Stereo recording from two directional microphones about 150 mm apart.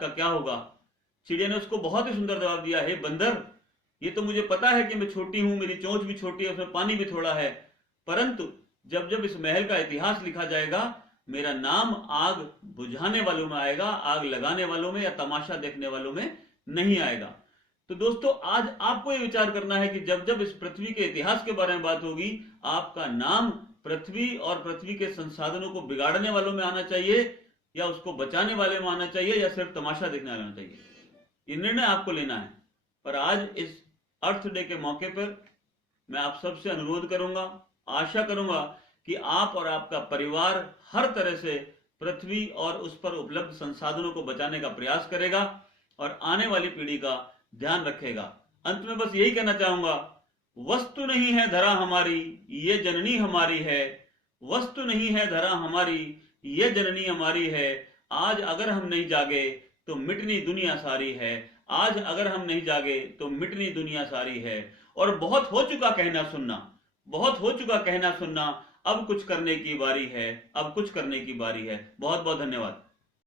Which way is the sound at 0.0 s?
30° left (ahead or behind).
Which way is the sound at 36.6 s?
30° left (ahead or behind).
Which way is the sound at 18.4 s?
30° left (ahead or behind).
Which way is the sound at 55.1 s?
30° left (ahead or behind).